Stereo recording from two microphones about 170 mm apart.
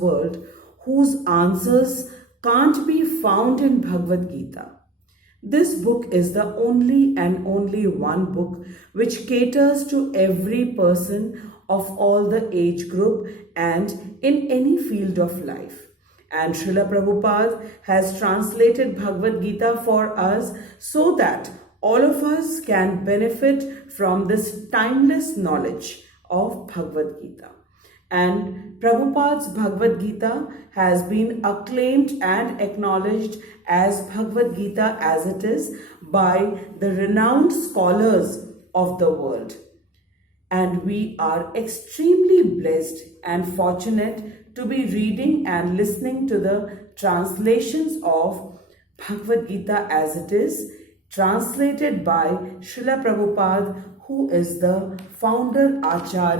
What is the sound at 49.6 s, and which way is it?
Speech, 55° right (ahead or behind).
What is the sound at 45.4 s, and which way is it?
Speech, 55° right (ahead or behind).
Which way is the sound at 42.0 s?
70° right (ahead or behind).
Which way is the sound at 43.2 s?
55° right (ahead or behind).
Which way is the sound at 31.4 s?
55° right (ahead or behind).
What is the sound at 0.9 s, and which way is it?
Speech, 55° right (ahead or behind).